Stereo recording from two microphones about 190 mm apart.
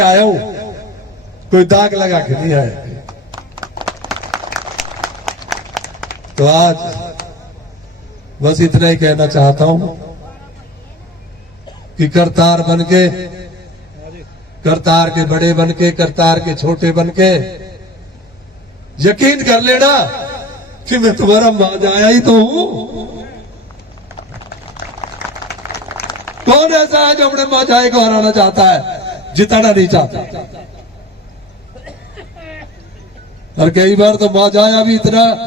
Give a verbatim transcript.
आया हूं, कोई दाग लगा के नहीं आया। तो आज बस इतना ही कहना चाहता हूं कि करतार बनके, करतार के बड़े बनके, करतार के छोटे बनके यकीन कर लेना कि मैं तुम्हारा माज आया ही तो हूं। कौन ऐसा है जो अपने माजाए को हराना चाहता है, जिताना नहीं चाहता। और कई बार तो माजाया भी इतना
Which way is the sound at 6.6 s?
20° right (ahead or behind).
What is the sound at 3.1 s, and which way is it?
Clip-clop, 20° right (ahead or behind).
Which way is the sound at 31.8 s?
5° right (ahead or behind).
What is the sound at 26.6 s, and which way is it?
A man's voice, 35° right (ahead or behind).